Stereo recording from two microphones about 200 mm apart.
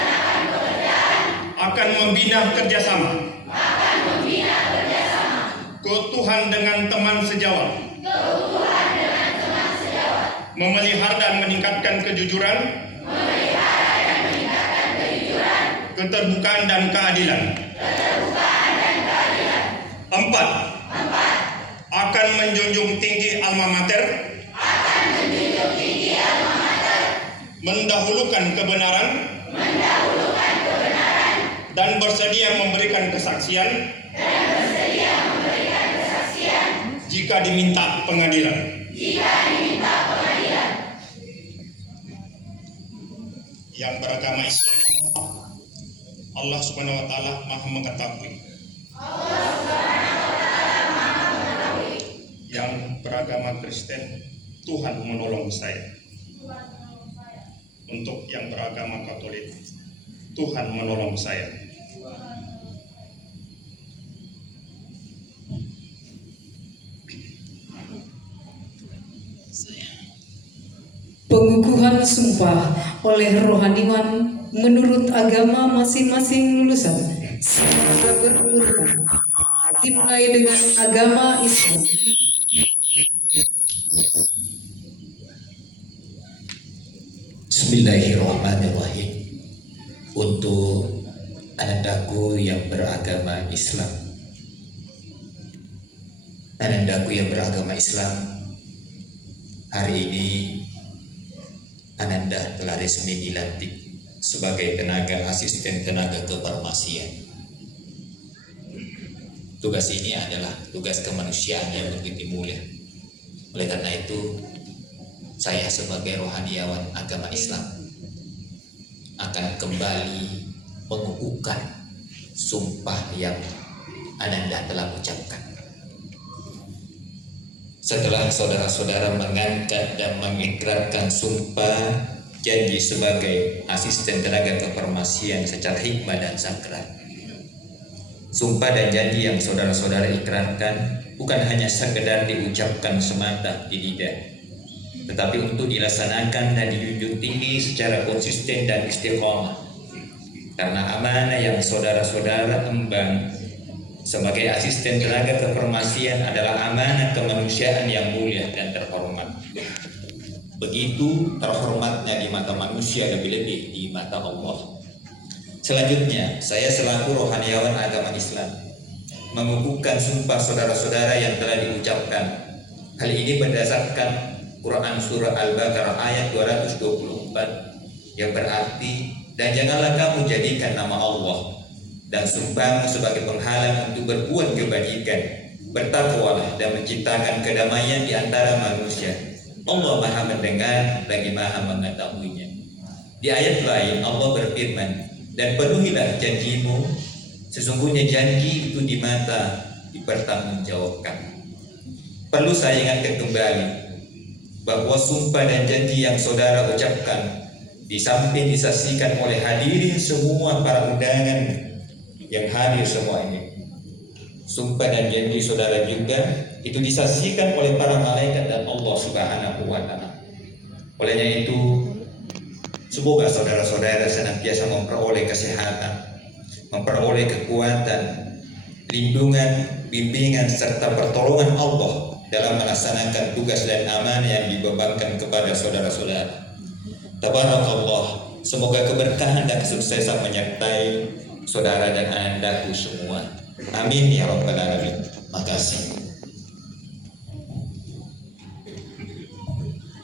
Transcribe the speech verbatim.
akan membina kerjasama, akan membina kerjasama. Keutuhan dengan teman sejawat, keutuhan dengan teman sejawat. Memelihara dan meningkatkan kejujuran, memelihara dan meningkatkan kejujuran. Keterbukaan dan keadilan, keterbukaan dan keadilan. Empat, Empat. akan menjunjung tinggi alma mater, akan menjunjung tinggi alma mater. Mendahulukan kebenaran, mendahulukan kebenaran. Dan bersedia memberikan kesaksian, dan bersedia memberikan kesaksian. Jika diminta pengadilan, jika diminta pengadilan. Yang beragama Islam, Allah Subhanahu wa taala Maha mengetahui. Allah Subhanahu wa taala Maha mengetahui. Yang beragama Kristen, Tuhan menolong saya. Untuk yang beragama Katolik, Tuhan menolong saya. Pengukuhan sumpah oleh rohaniwan menurut agama masing-masing lulusan secara berurutan, dimulai dengan agama Islam. Bismillahirrahmanirrahim. Untuk anandaku yang beragama Islam, anandaku yang beragama Islam, hari ini Ananda telah resmi dilantik sebagai tenaga asisten tenaga kefarmasian. Tugas ini adalah tugas kemanusiaan yang begitu mulia. Oleh karena itu, saya sebagai rohaniawan agama Islam akan kembali mengukuhkan sumpah yang Ananda telah ucapkan. Setelah saudara-saudara mengangkat dan mengikrarkan sumpah janji sebagai asisten tenaga kefarmasian secara hikmah dan sakral, sumpah dan janji yang saudara-saudara ikrarkan bukan hanya sekedar diucapkan semata di lidah, tetapi untuk dilaksanakan dan dijunjung tinggi secara konsisten dan istiqomah. Karena amanah yang saudara-saudara emban sebagai asisten tenaga kefarmasian adalah amanah kemanusiaan yang mulia dan terhormat. Begitu terhormatnya di mata manusia, lebih-lebih di mata Allah. Selanjutnya, saya selaku rohaniawan agama Islam mengukuhkan sumpah saudara-saudara yang telah diucapkan. Hal ini berdasarkan Quran Surah Al-Baqarah ayat dua ratus dua puluh empat yang berarti, dan janganlah kamu jadikan nama Allah dan sumpahmu sebagai penghalang untuk berbuat kebajikan. Bertakwalah dan menciptakan kedamaian di antara manusia. Allah Maha mendengar lagi Maha mengetahuinya. Di ayat lain Allah berfirman, dan penuhilah janjimu, sesungguhnya janji itu di mata dipertanggungjawabkan. Perlu saya ingatkan kembali bahwa sumpah dan janji yang saudara ucapkan di samping disaksikan oleh hadirin semua para undangan yang hadir semua ini, sumpah dan janji saudara juga itu disaksikan oleh para malaikat dan Allah Subhanahu wa taala. Olehnya itu, semoga saudara-saudara senantiasa memperoleh kesehatan, memperoleh kekuatan, lindungan, bimbingan serta pertolongan Allah dalam melaksanakan tugas dan amanah yang dibebankan kepada saudara-saudara. Tabarakallah, semoga keberkahan dan kesuksesan menyertai saudara dan anandaku semua. Amin ya rabbal alamin. Makasih.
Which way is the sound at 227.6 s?
60° left (ahead or behind).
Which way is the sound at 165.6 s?
45° left (ahead or behind).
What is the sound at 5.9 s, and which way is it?
A man's voice, 55° left (ahead or behind).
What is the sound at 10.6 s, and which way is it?
A man's voice, 60° left (ahead or behind).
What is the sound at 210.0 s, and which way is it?
A man's voice, 65° left (ahead or behind).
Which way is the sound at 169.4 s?
60° left (ahead or behind).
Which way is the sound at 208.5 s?
65° left (ahead or behind).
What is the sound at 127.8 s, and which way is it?
A man's voice, 30° left (ahead or behind).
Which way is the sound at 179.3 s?
60° left (ahead or behind).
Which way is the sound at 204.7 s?
60° left (ahead or behind).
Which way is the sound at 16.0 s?
65° left (ahead or behind).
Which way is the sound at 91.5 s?
65° left (ahead or behind).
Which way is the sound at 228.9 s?
55° left (ahead or behind).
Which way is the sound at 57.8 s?
60° left (ahead or behind).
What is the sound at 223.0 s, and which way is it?
A man's voice, 60° left (ahead or behind).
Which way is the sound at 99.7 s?
55° left (ahead or behind).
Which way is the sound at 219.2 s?
60° left (ahead or behind).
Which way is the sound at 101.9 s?
55° left (ahead or behind).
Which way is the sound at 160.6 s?
40° left (ahead or behind).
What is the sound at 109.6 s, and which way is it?
A man's voice, 35° left (ahead or behind).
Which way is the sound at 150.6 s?
60° left (ahead or behind).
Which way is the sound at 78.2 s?
65° left (ahead or behind).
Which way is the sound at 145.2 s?
60° left (ahead or behind).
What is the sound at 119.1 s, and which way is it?
A man's voice, 30° left (ahead or behind).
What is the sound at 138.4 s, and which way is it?
A man's voice, 60° left (ahead or behind).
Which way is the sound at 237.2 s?
45° left (ahead or behind).